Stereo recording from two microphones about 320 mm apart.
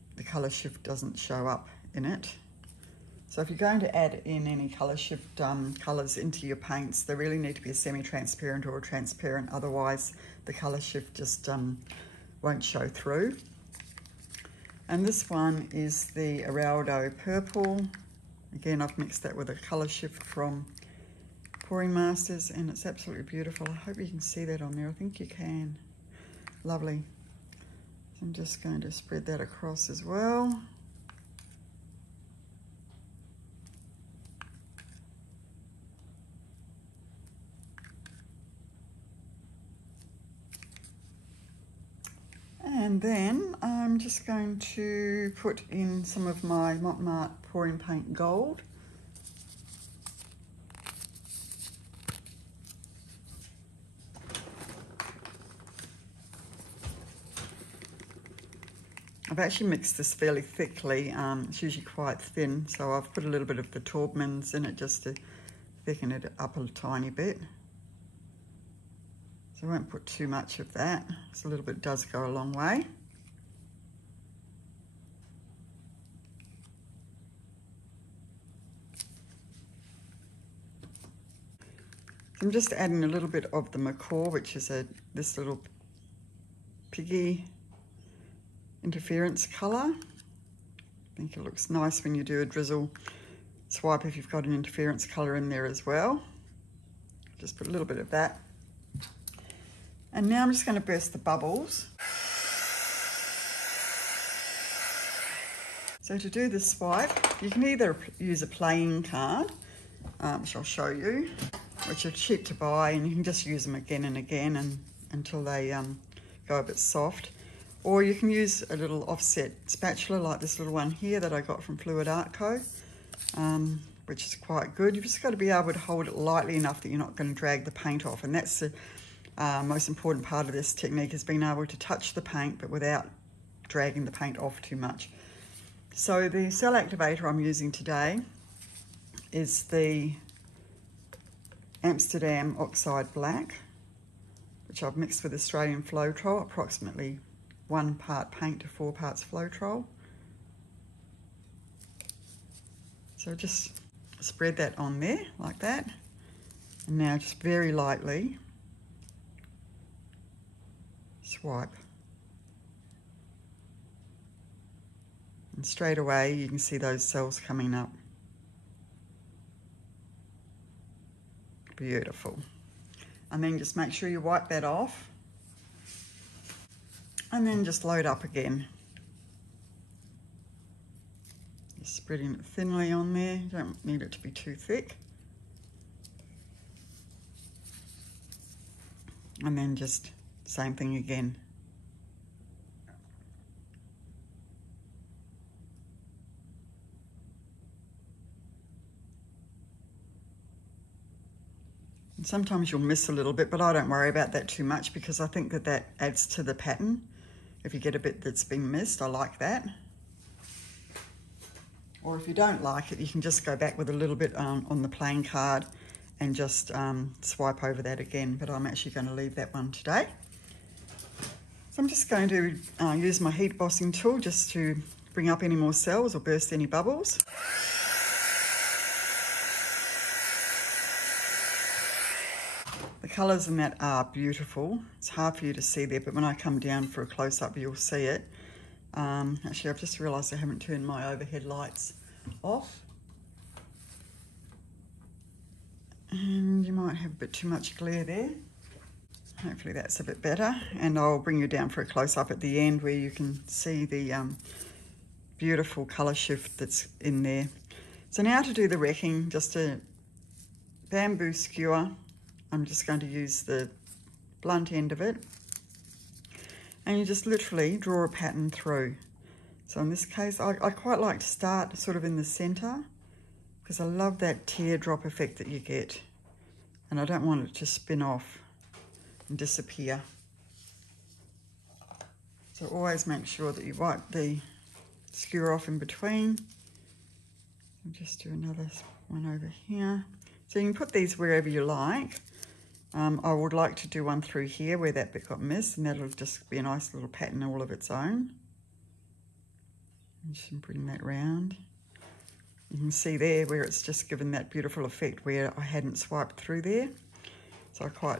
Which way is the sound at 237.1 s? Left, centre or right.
Centre.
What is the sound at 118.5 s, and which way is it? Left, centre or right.
Speech, centre.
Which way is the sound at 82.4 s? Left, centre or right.
Centre.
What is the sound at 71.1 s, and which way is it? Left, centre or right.
Speech, centre.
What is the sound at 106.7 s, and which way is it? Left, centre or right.
Cutlery, centre.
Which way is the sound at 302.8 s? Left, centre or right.
Centre.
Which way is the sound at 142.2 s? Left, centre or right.
Centre.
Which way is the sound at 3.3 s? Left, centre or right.
Centre.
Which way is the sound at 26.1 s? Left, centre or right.
Centre.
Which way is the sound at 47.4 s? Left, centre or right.
Centre.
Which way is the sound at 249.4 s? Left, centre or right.
Centre.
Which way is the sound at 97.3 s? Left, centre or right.
Centre.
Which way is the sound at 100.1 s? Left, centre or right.
Centre.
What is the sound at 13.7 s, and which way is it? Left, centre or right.
Biting, centre.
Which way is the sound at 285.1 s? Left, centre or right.
Centre.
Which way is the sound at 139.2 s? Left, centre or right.
Centre.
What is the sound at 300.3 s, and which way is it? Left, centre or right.
Speech, centre.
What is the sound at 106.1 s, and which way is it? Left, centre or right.
Speech, centre.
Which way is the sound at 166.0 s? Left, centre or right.
Centre.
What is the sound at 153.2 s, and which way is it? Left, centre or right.
Speech, centre.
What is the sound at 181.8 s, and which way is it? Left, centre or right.
Speech, centre.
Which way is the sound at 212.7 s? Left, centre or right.
Centre.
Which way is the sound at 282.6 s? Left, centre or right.
Centre.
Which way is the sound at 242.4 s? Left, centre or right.
Centre.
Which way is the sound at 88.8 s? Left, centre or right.
Centre.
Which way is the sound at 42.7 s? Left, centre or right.
Centre.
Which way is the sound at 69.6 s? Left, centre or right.
Centre.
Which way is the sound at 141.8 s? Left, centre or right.
Centre.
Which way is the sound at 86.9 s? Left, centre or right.
Centre.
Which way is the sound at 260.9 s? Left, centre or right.
Centre.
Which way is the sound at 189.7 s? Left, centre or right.
Centre.